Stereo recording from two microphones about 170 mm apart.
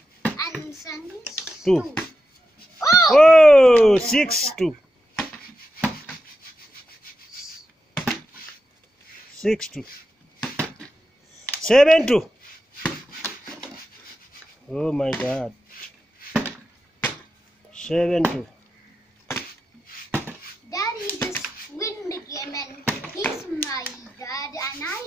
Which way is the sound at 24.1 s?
20° left (ahead or behind).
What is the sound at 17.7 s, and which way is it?
Speech, 5° left (ahead or behind).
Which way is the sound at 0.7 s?
20° left (ahead or behind).